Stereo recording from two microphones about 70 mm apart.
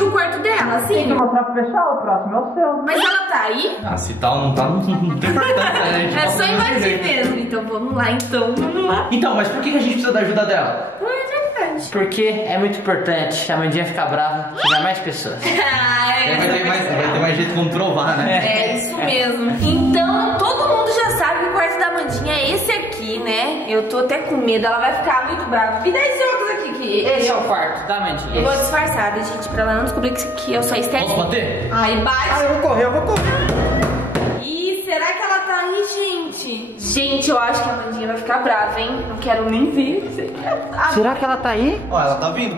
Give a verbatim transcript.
no quarto dela, assim. Tem que mostrar pro pessoal, o próximo é o seu. Mas ela tá aí? Ah, se tá ou não tá, não, não tem importância, né? É só invadir mesmo, então vamos lá, então, vamos lá. Então, mas por que a gente precisa da ajuda dela? Porque é muito importante a Amandinha ficar brava e mais pessoas. Ah, é. Vai ter mais, vai ter mais jeito como provar, né? É isso mesmo. Então, todo mundo já sabe que o quarto da Amandinha é esse aqui, né? Eu tô até com medo, ela vai ficar muito brava. Me dá esse óculos aqui, que esse eu... é o quarto da Amandinha. Eu vou disfarçada, gente, pra ela não descobrir que eu sou Esther. Posso bater? Ai, bate. Ah, eu vou correr, eu vou correr. Ih, será que ela tá aí, gente? Gente, eu acho que a Amandinha vai ficar brava, hein? Não quero nem ver. Será que ela tá aí? Ó, ela tá vindo.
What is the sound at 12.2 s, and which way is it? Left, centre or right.
Speech, left.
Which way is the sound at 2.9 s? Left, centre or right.
Centre.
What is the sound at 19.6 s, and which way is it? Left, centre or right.
Music, left.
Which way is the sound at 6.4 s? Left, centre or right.
Right.